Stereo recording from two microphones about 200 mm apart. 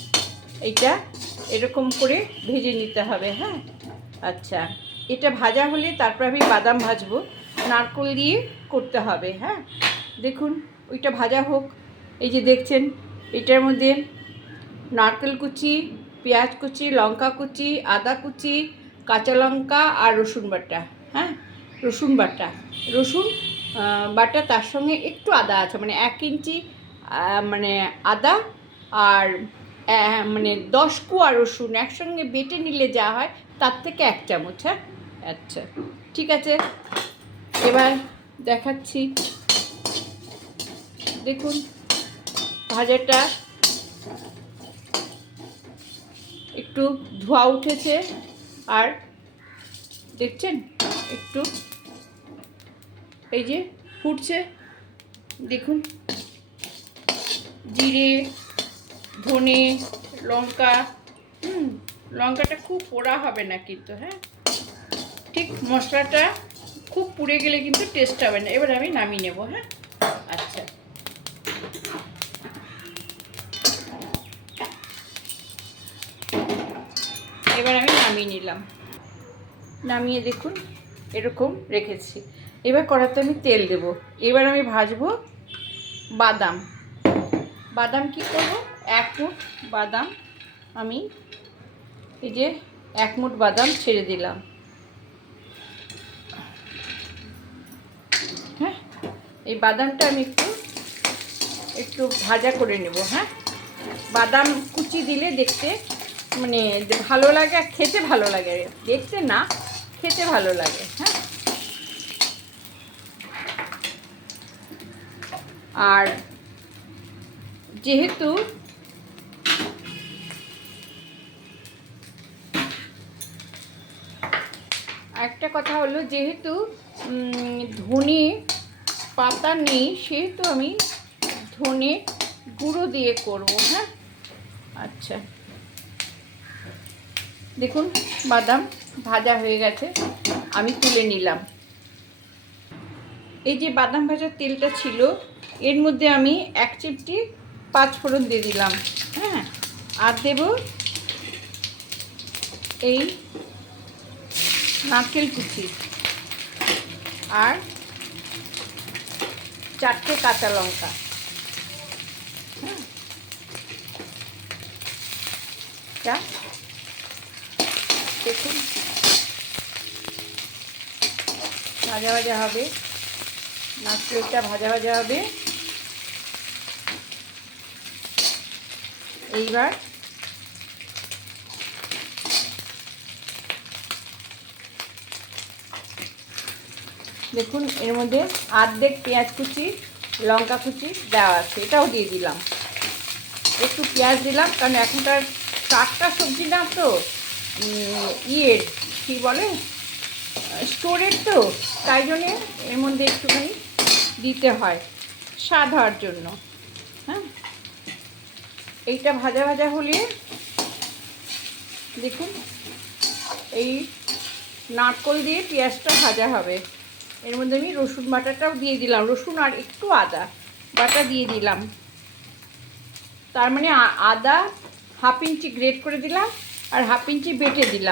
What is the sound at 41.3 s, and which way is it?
A woman's voice, 20° right (ahead or behind).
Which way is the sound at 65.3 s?
50° right (ahead or behind).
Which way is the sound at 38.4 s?
25° right (ahead or behind).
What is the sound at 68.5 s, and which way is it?
Speech, 50° right (ahead or behind).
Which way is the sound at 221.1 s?
25° right (ahead or behind).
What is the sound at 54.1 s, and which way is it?
Speech, 40° right (ahead or behind).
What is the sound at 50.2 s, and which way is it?
Speech, 20° right (ahead or behind).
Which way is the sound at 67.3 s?
50° right (ahead or behind).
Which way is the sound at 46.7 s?
20° right (ahead or behind).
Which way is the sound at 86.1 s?
20° right (ahead or behind).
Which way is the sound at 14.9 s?
15° right (ahead or behind).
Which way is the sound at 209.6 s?
15° right (ahead or behind).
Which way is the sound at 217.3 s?
15° right (ahead or behind).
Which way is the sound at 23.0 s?
20° right (ahead or behind).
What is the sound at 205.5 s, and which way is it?
Stir, 25° right (ahead or behind).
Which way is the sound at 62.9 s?
50° right (ahead or behind).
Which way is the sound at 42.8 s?
20° right (ahead or behind).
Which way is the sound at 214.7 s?
10° right (ahead or behind).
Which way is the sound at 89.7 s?
20° right (ahead or behind).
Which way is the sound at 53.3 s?
25° right (ahead or behind).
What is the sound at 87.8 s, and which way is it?
Dishes, 20° right (ahead or behind).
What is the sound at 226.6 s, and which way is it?
Stir, 25° right (ahead or behind).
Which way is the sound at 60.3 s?
50° right (ahead or behind).